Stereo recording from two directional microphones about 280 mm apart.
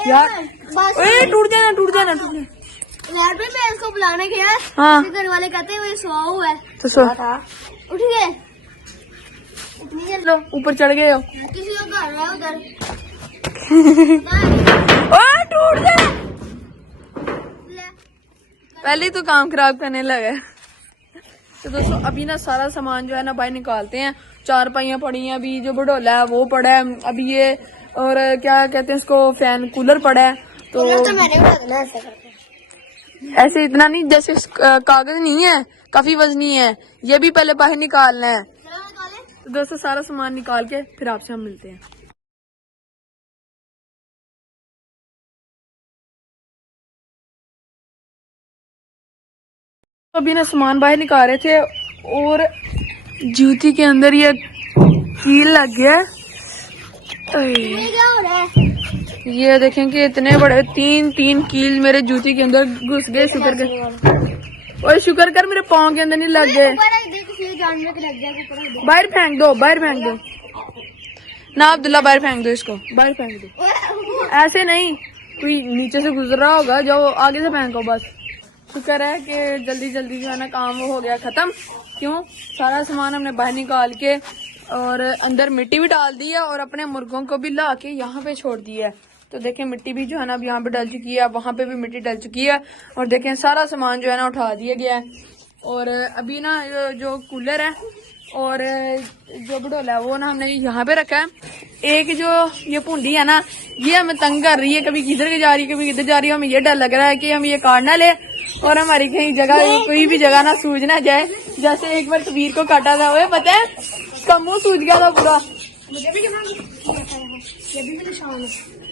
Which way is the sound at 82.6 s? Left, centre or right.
Centre.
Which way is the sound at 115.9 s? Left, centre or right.
Left.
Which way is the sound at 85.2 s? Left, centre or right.
Left.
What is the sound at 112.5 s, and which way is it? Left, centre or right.
Speech, centre.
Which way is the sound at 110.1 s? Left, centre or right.
Centre.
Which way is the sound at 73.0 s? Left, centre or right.
Left.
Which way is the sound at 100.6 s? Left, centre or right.
Centre.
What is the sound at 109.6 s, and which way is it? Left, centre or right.
A woman's voice, left.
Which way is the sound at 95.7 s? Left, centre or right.
Centre.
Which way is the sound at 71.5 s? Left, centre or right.
Centre.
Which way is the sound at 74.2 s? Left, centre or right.
Centre.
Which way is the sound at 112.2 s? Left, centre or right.
Left.